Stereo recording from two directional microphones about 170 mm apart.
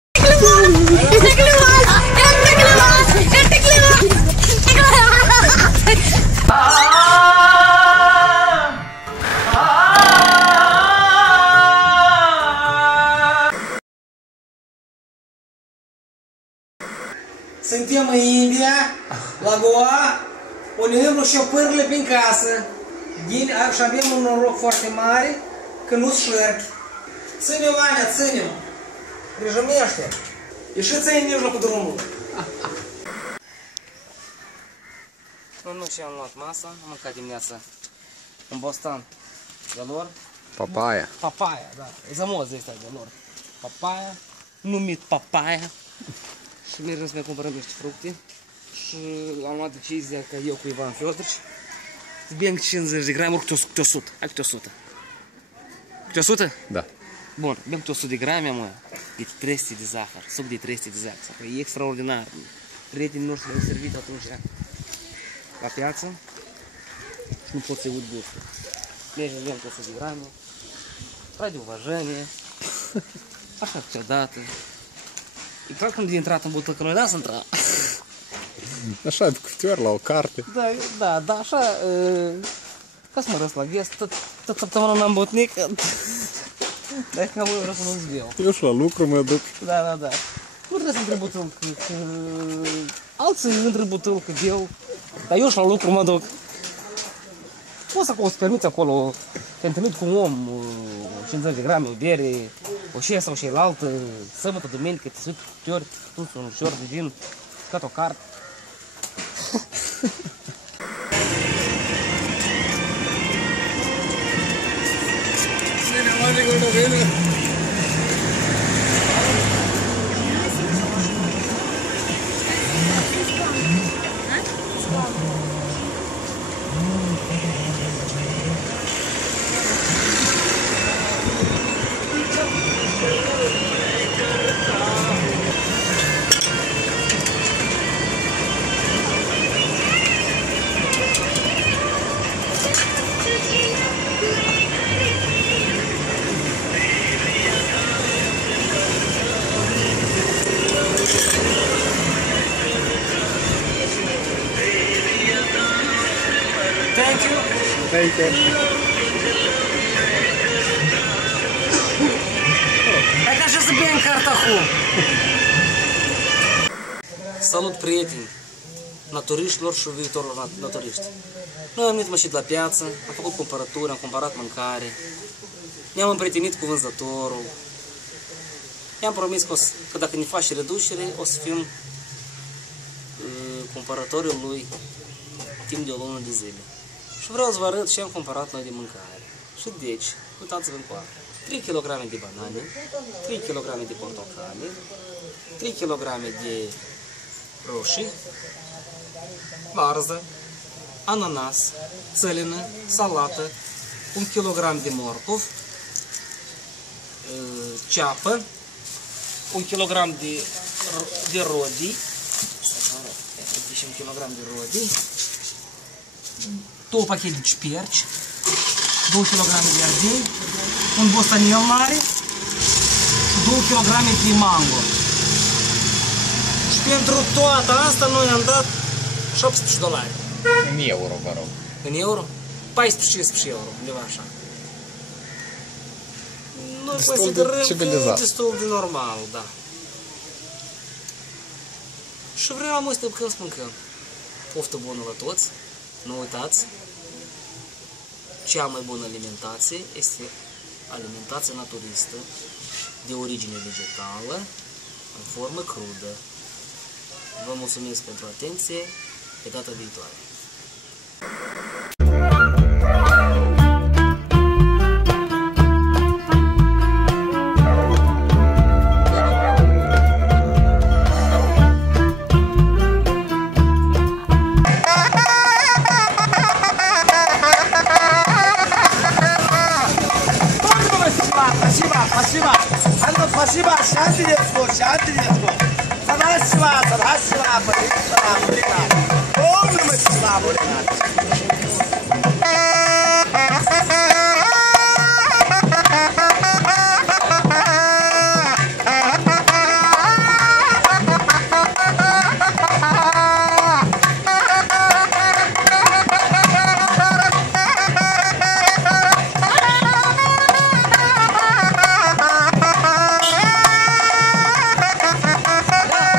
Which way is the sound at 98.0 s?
40° right (ahead or behind).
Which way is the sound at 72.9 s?
40° left (ahead or behind).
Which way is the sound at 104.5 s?
35° right (ahead or behind).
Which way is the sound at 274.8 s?
5° right (ahead or behind).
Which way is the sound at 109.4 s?
20° right (ahead or behind).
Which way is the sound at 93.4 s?
50° right (ahead or behind).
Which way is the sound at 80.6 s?
35° right (ahead or behind).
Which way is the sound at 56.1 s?
60° right (ahead or behind).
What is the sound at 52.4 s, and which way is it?
Speech, 60° right (ahead or behind).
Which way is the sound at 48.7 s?
65° right (ahead or behind).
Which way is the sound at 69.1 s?
45° right (ahead or behind).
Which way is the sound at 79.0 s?
55° left (ahead or behind).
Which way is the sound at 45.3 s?
85° right.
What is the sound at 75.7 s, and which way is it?
Speech, 75° right (ahead or behind).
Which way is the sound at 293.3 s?
10° right (ahead or behind).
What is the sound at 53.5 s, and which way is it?
Speech, 55° right (ahead or behind).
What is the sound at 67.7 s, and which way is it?
Speech, 90° right.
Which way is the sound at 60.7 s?
45° right (ahead or behind).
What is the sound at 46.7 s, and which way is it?
Speech, 70° right (ahead or behind).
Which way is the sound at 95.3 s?
35° right (ahead or behind).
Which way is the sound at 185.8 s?
10° left (ahead or behind).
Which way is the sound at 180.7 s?
10° left (ahead or behind).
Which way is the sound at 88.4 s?
55° left (ahead or behind).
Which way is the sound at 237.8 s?
10° right (ahead or behind).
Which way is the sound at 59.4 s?
40° right (ahead or behind).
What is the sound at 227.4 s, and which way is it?
Speech, 10° left (ahead or behind).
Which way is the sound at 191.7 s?
5° left (ahead or behind).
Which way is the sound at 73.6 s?
70° right (ahead or behind).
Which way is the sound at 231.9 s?
10° left (ahead or behind).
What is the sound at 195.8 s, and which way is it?
Speech, 10° left (ahead or behind).